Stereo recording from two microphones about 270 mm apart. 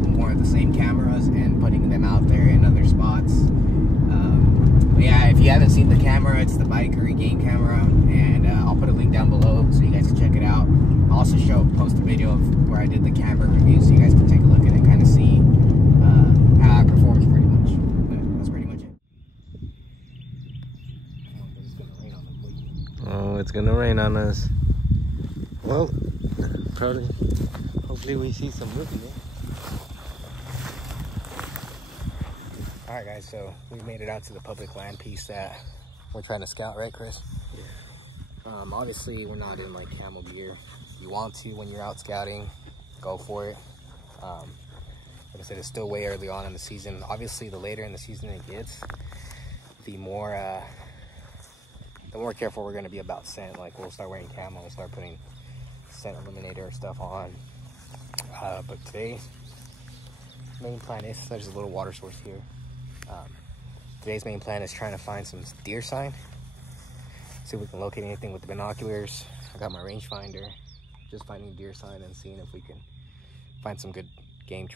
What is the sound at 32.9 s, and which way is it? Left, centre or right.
Speech, centre.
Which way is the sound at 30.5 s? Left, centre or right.
Centre.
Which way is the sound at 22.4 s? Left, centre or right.
Right.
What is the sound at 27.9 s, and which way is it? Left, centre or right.
Speech, right.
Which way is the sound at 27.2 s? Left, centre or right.
Centre.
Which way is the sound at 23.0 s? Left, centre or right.
Centre.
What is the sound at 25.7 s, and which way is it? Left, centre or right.
Speech, centre.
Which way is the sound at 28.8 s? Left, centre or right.
Centre.